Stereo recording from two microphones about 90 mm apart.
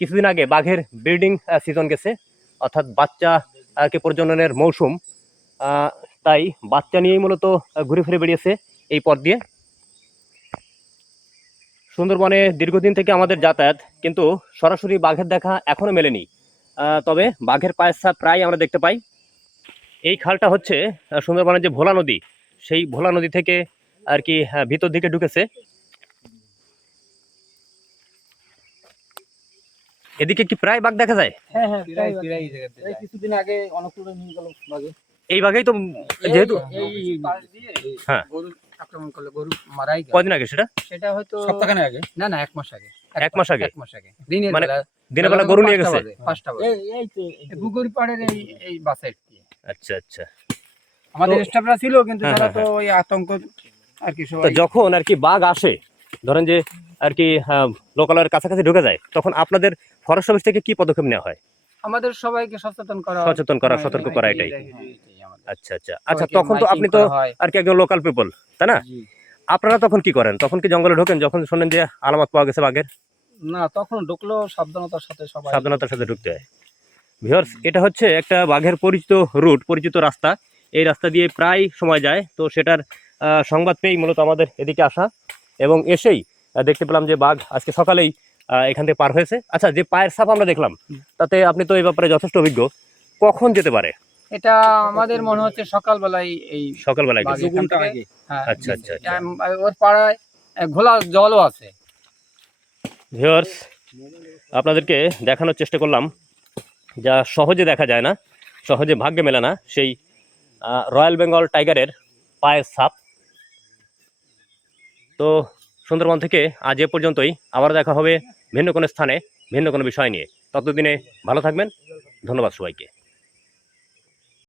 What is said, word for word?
কিছুদিন আগে বাঘের ব্রিডিং সিজন গেছে, অর্থাৎ বাচ্চাকে প্রজননের মৌসুম, তাই বাচ্চা নিয়েই মূলত ঘুরে ফিরে বেরিয়েছে এই পথ দিয়ে। সুন্দরবনে দীর্ঘদিন থেকে আমাদের যাতায়াত, কিন্তু সরাসরি বাঘের দেখা এখনও মেলেনি, তবে বাঘের পায়ের ছাপ প্রায় আমরা দেখতে পাই। এই খালটা হচ্ছে সুন্দরবনের যে ভোলা নদী, সেই ভোলা নদী থেকে আর কি ভিতর দিকে ঢুকেছে। এদিকে কি প্রায় বাঘ দেখা যায়? হ্যাঁ হ্যাঁ, প্রায় প্রায় এই কিছুদিন আগে অনেকগুলো নিয়ে গেল বাঘে। এই বাঘেই তো যেহেতু এই পাশ দিয়ে হ্যাঁ গরু আক্রমণ করলে গরু মারাই গেল। কদিন আগে সেটা? সেটা হয়তো সপ্তাহখানেক আগে। না না, এক মাস আগে। এক মাস আগে? এক মাস আগে দিনের বেলা, দিনের বেলা গরু নিয়ে গেছে পাঁচটা বাজে। এই এই তো বুগুরি পাড়ের এই এই বাসায়। আচ্ছা আচ্ছা, আমাদের স্টাফরা ছিল, কিন্তু তারা তো ওই আতঙ্ক আর কি। তো যখন আর কি বাঘ আসে, ধরেন যে আর কি লোকালয়ের কাছাকাছি ঢুকে যায়, তখন আপনাদের ফরেস্ট অফিস থেকে কি পদক্ষেপ নেওয়া হয়? আমাদের সবাইকে সচেতন করা, সচেতন করা, সতর্ক করা, এটাই। আচ্ছা আচ্ছা আচ্ছা, তখন তো আপনি তো আর কি একজন লোকাল পিপল, তাই না? আপনারা তখন কি করেন? তখন কি জঙ্গলে ঢোকেন যখন শোনেন যে আলামত পাওয়া গেছে বাঘের? না, তখন ঢুকলেও সাবধানতার সাথে, সবাই সাবধানতার সাথে ঢুকতে হয়। ভিউয়ার্স, এটা হচ্ছে একটা বাঘের পরিচিত রুট, পরিচিত রাস্তা। এই রাস্তা দিয়ে প্রায় সময় যায়, তো সেটার সংবাদ পেয়েই মূলত আমাদের এদিকে আসা, এবং এসেই দেখতে পেলাম যে বাঘ আজকে সকালেই এখান থেকে পার হয়েছে। আচ্ছা, যে পায়ের ছাপ আমরা দেখলাম, তাতে আপনি তো এই ব্যাপারে যথেষ্ট অভিজ্ঞ, কখন যেতে পারে? এটা আমাদের মনে হচ্ছে সকালবেলায়, এই সকালবেলায় গেছে। আচ্ছা আচ্ছা, ওর পাড়ায় ঘোলা জলও আছে। ভিউয়ার্স, আপনাদেরকে দেখানোর চেষ্টা করলাম, যা সহজে দেখা যায় না, সহজে ভাগ্যে মেলে না, সেই রয়্যাল বেঙ্গল টাইগারের পায়ের ছাপ। তো সুন্দরবন থেকে আজ এ পর্যন্তই। আবার দেখা হবে ভিন্ন কোনো স্থানে, ভিন্ন কোনো বিষয় নিয়ে। ততদিনে ভালো থাকবেন। ধন্যবাদ সবাইকে।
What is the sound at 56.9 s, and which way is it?
Speech, 90° left.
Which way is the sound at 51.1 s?
Centre (ahead or behind).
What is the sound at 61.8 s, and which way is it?
Speech, centre (ahead or behind).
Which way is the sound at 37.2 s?
75° right (ahead or behind).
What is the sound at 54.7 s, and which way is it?
Speech, 50° left (ahead or behind).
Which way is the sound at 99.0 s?
Centre (ahead or behind).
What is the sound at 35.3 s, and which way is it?
Speech, 15° left (ahead or behind).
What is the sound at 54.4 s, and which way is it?
Speech, 25° left (ahead or behind).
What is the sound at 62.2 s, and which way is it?
Speech, 5° right (ahead or behind).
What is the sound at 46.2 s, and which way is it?
Speech, centre (ahead or behind).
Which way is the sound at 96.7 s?
20° left (ahead or behind).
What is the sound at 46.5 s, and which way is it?
Speech, 90° left.